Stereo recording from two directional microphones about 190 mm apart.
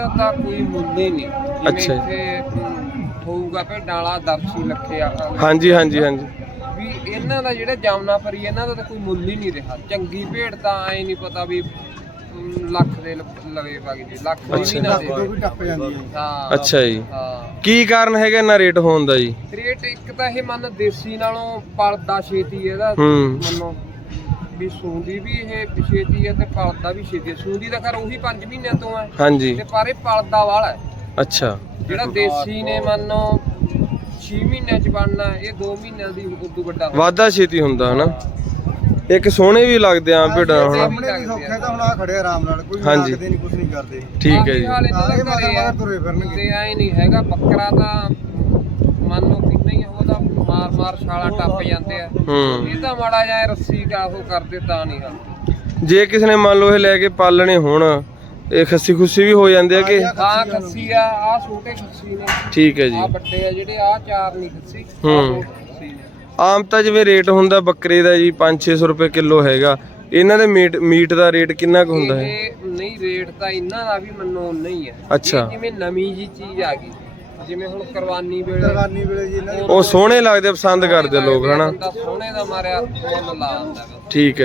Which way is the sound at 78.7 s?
20° right (ahead or behind).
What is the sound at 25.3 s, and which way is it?
Speech, 5° right (ahead or behind).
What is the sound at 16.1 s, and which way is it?
Speech, 5° right (ahead or behind).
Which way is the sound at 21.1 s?
5° right (ahead or behind).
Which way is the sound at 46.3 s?
5° right (ahead or behind).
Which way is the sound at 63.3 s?
25° right (ahead or behind).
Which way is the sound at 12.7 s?
5° right (ahead or behind).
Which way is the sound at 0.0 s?
10° right (ahead or behind).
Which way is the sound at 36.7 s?
5° right (ahead or behind).